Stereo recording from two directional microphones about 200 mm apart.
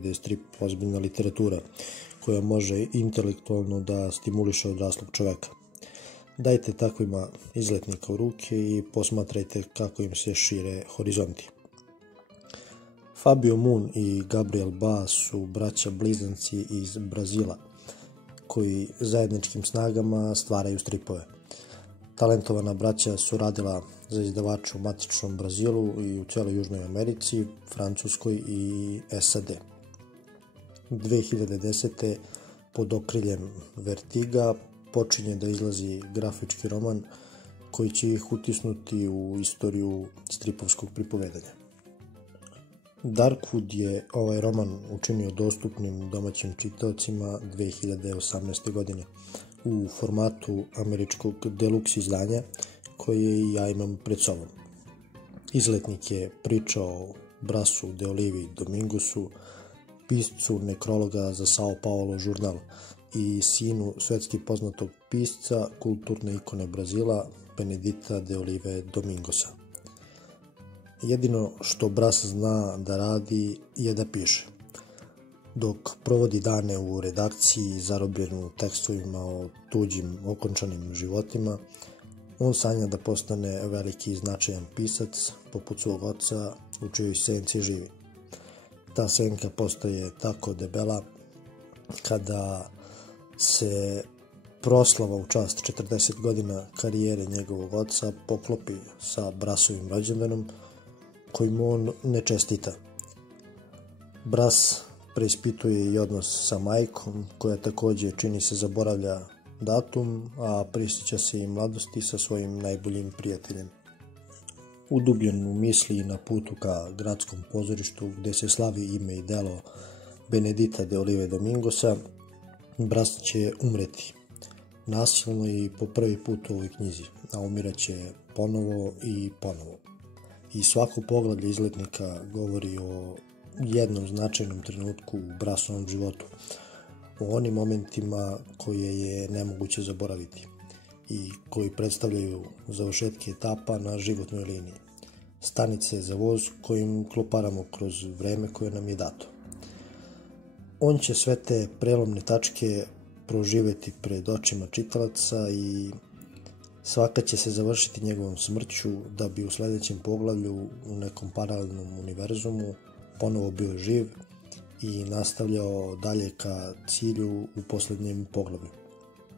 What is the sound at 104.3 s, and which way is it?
Speech, 30° left (ahead or behind).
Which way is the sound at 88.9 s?
30° left (ahead or behind).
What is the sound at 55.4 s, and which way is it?
Speech, 30° left (ahead or behind).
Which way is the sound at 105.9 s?
25° left (ahead or behind).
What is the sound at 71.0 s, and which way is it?
Speech, 30° left (ahead or behind).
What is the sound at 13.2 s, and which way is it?
Speech, 25° left (ahead or behind).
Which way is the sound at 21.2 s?
25° left (ahead or behind).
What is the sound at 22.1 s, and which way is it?
Speech, 25° left (ahead or behind).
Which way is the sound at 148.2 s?
35° left (ahead or behind).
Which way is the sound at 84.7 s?
25° left (ahead or behind).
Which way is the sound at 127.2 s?
30° left (ahead or behind).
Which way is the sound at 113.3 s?
25° left (ahead or behind).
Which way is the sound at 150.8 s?
30° left (ahead or behind).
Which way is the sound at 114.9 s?
40° left (ahead or behind).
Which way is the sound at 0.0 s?
35° left (ahead or behind).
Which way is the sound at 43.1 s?
35° left (ahead or behind).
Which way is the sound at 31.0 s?
25° left (ahead or behind).